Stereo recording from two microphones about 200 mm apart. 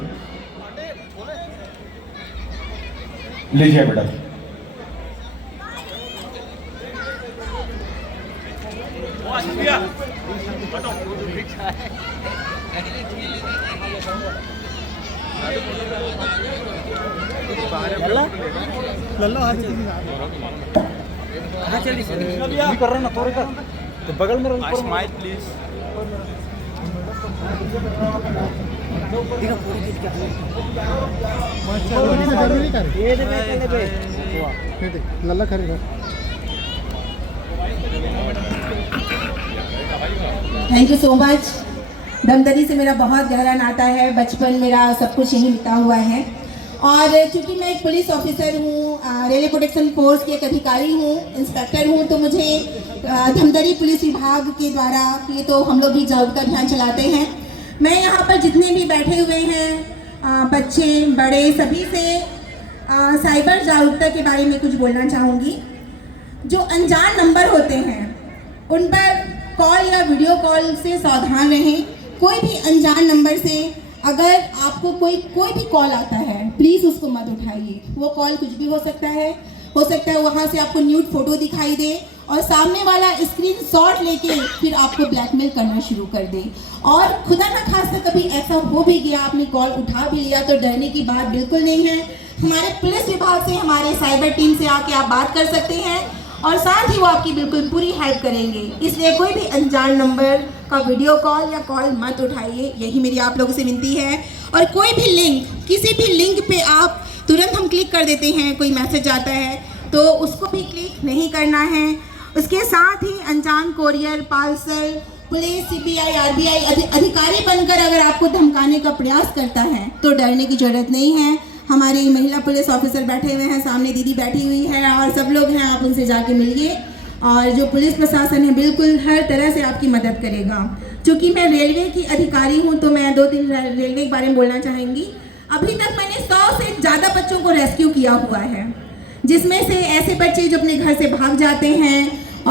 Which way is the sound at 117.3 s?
40° left (ahead or behind).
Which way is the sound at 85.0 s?
55° left (ahead or behind).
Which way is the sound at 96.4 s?
5° left (ahead or behind).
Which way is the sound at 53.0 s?
45° left (ahead or behind).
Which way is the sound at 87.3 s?
30° left (ahead or behind).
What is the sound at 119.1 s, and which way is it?
A woman's voice, 50° left (ahead or behind).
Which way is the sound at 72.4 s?
50° left (ahead or behind).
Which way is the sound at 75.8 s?
25° left (ahead or behind).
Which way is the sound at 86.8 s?
55° left (ahead or behind).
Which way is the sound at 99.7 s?
15° right (ahead or behind).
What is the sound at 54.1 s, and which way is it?
A woman's voice, 25° left (ahead or behind).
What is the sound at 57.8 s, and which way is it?
A woman's voice, 55° left (ahead or behind).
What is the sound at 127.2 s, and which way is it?
A woman's voice, 50° left (ahead or behind).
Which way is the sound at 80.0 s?
50° left (ahead or behind).